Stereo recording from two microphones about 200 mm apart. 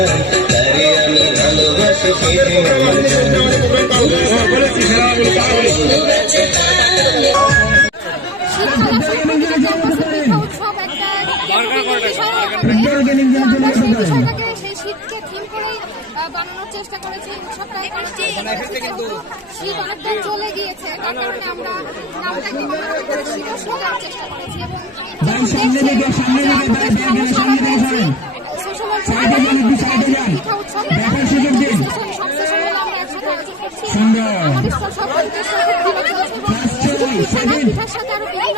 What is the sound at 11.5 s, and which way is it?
Chatter, 60° left (ahead or behind).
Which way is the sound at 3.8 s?
60° right (ahead or behind).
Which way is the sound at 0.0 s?
60° right (ahead or behind).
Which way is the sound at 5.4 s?
60° right (ahead or behind).